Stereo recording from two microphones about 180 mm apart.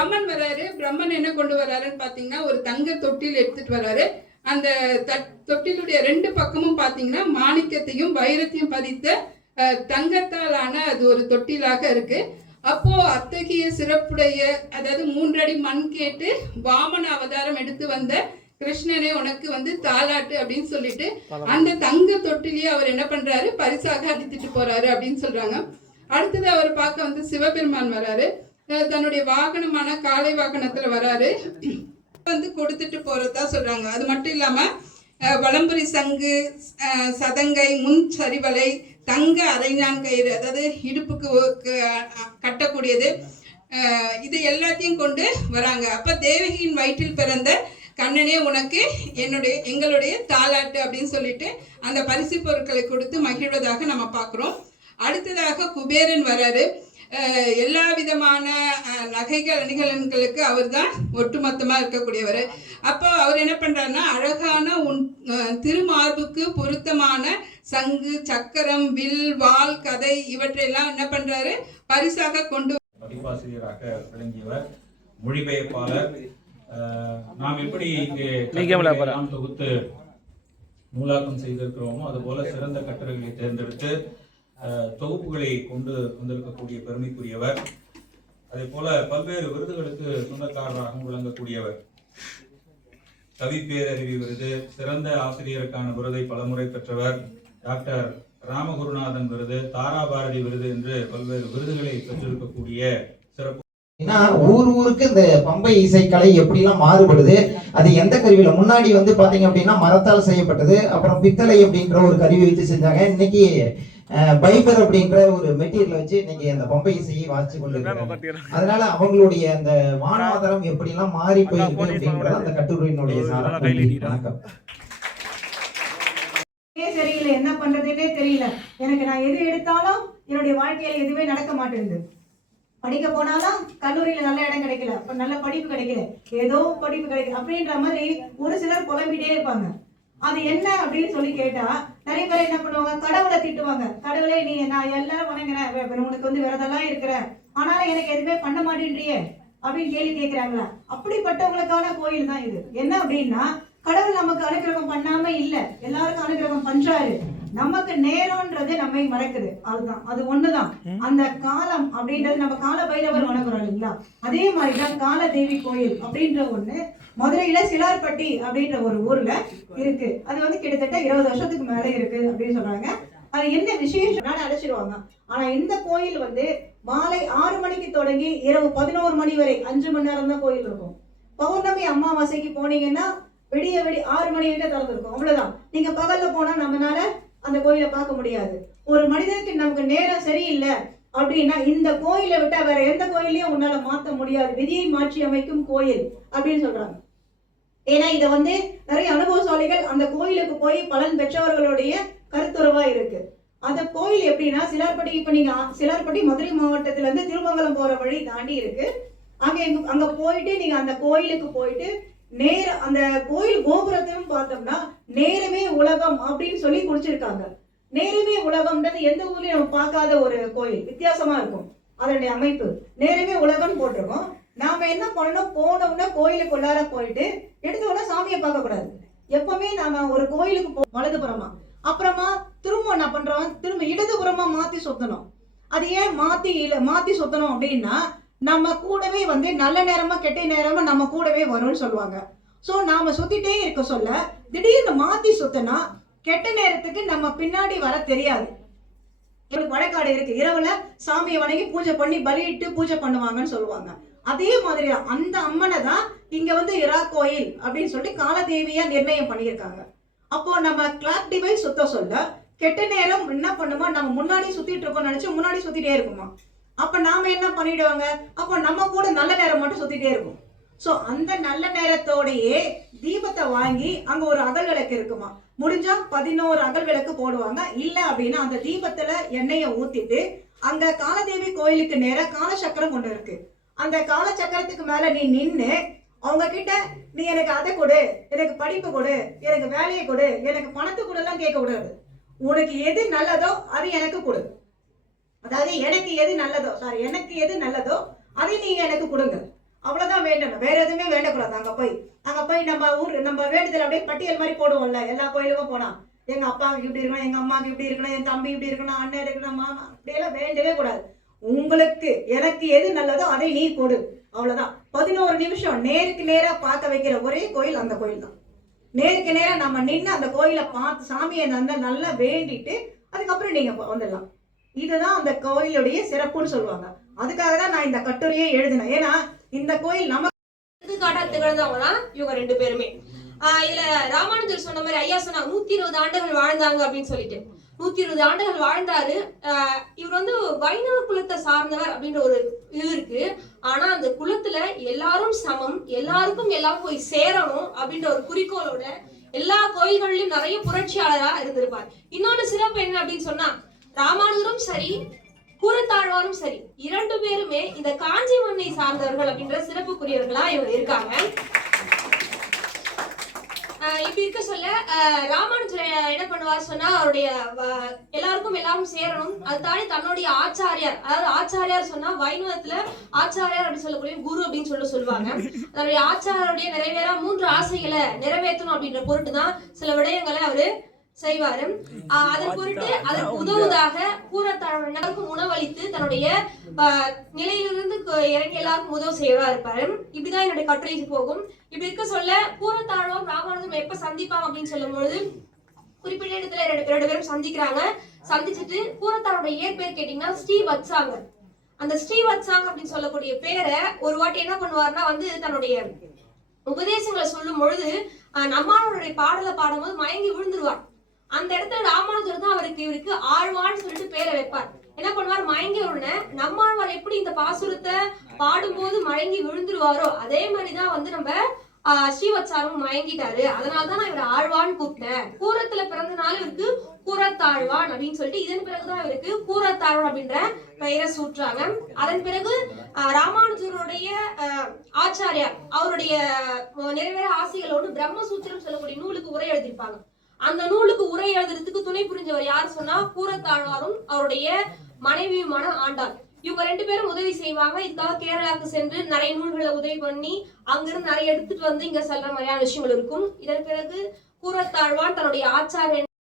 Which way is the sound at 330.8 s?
15° left (ahead or behind).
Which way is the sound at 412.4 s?
25° left (ahead or behind).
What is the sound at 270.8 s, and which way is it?
Speech, 30° right (ahead or behind).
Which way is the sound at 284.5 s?
25° right (ahead or behind).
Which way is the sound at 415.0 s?
25° left (ahead or behind).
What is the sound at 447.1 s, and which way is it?
A woman's voice, 25° left (ahead or behind).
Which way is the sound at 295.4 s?
35° right (ahead or behind).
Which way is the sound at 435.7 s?
20° left (ahead or behind).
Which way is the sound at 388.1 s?
20° left (ahead or behind).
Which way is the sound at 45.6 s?
50° right (ahead or behind).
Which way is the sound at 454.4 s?
20° left (ahead or behind).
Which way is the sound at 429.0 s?
25° left (ahead or behind).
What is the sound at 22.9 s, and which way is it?
A woman's voice, 50° right (ahead or behind).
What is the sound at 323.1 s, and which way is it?
Speech, 25° right (ahead or behind).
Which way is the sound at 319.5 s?
30° right (ahead or behind).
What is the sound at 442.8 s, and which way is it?
A woman's voice, 20° left (ahead or behind).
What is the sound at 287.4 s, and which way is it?
A woman's voice, 25° right (ahead or behind).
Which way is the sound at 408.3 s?
20° left (ahead or behind).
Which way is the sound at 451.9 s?
20° left (ahead or behind).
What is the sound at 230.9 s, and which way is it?
A woman's voice, 25° right (ahead or behind).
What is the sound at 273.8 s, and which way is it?
A woman's voice, 30° right (ahead or behind).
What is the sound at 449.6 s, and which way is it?
A woman's voice, 20° left (ahead or behind).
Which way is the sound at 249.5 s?
30° right (ahead or behind).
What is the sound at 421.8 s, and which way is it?
A woman's voice, 25° left (ahead or behind).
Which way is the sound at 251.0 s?
30° right (ahead or behind).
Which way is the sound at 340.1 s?
20° left (ahead or behind).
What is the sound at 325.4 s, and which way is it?
Speech, 25° right (ahead or behind).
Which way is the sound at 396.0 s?
20° left (ahead or behind).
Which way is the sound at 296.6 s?
35° right (ahead or behind).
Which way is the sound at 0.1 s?
50° right (ahead or behind).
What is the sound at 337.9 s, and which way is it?
A woman's voice, 20° left (ahead or behind).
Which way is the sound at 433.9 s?
20° left (ahead or behind).